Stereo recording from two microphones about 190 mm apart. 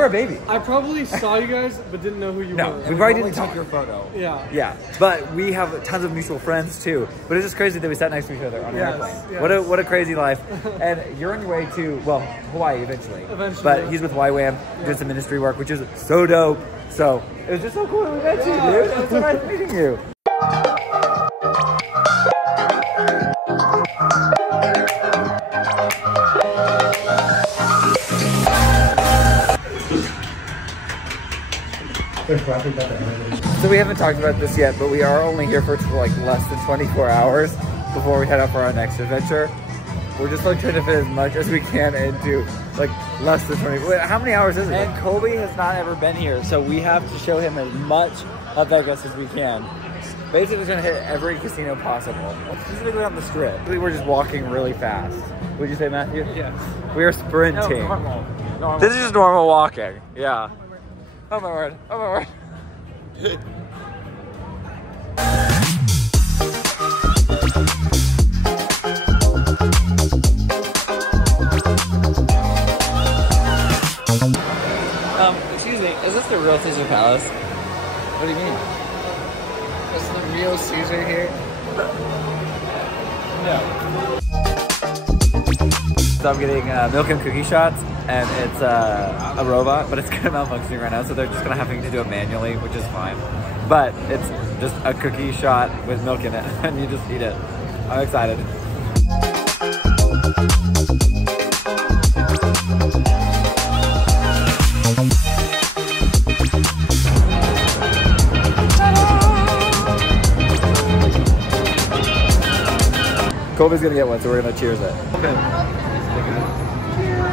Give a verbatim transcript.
You're a baby. I probably saw you guys, but didn't know who you no, were. No, we probably didn't take your photo. Yeah. Yeah, but we have tons of mutual friends too. But it's just crazy that we sat next to each other on yes, an airplane. Yes. What a what a crazy life. And you're on your way to, well, Hawaii eventually. Eventually. But yeah. he's with Y WAM, yeah. doing some ministry work, which is so dope. So it was just so cool that we met yeah. you, dude. It's so nice meeting you. So we haven't talked about this yet, but we are only here for like less than twenty-four hours before we head out for our next adventure. We're just like trying to fit as much as we can into like less than twenty. Wait, how many hours is it? And Colby has not ever been here, so we have to show him as much of Vegas as we can. Basically, gonna hit every casino possible. Specifically on the Strip. We're just walking really fast. Would you say, Matthew? Yes. We are sprinting. No, normal. Normal. This is just normal walking. Yeah. Oh my word, oh my word. um, excuse me, is this the real Caesar Palace? What do you mean? Is the real Caesar here? No. So I'm getting uh, milk and cookie shots, and it's uh, a robot, but it's kind of malfunctioning right now, so they're just gonna having to do it manually, which is fine. But it's just a cookie shot with milk in it, and you just eat it. I'm excited. Colby's gonna get one, so we're gonna cheers it. Okay.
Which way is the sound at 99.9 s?
Centre (ahead or behind).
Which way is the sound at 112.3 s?
Centre (ahead or behind).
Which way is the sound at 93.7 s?
5° left (ahead or behind).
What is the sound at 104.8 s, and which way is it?
Music, centre (ahead or behind).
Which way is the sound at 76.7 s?
30° right (ahead or behind).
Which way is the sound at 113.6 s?
15° left (ahead or behind).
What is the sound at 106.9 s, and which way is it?
Music, centre (ahead or behind).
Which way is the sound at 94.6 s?
10° left (ahead or behind).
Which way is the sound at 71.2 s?
Centre (ahead or behind).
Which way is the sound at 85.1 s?
Centre (ahead or behind).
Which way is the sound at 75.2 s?
30° right (ahead or behind).